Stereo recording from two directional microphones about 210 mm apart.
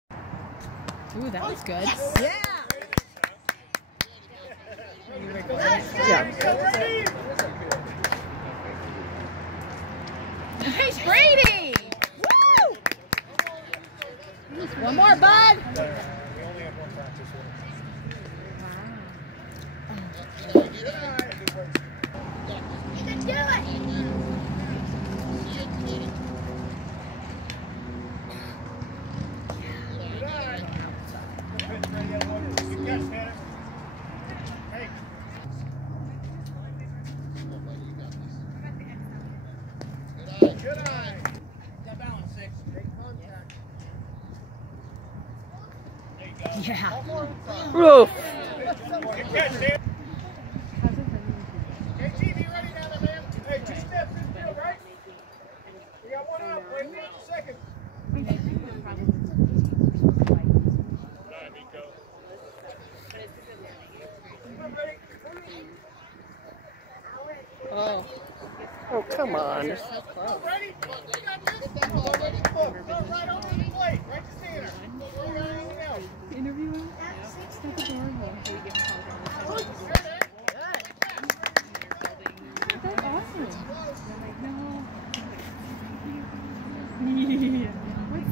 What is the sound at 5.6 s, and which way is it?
Speech, 55° left (ahead or behind).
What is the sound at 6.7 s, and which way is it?
Speech, 40° left (ahead or behind).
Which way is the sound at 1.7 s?
60° left (ahead or behind).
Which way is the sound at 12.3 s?
60° left (ahead or behind).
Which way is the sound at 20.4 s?
25° right (ahead or behind).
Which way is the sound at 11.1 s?
55° right (ahead or behind).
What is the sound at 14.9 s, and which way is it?
Speech, 55° left (ahead or behind).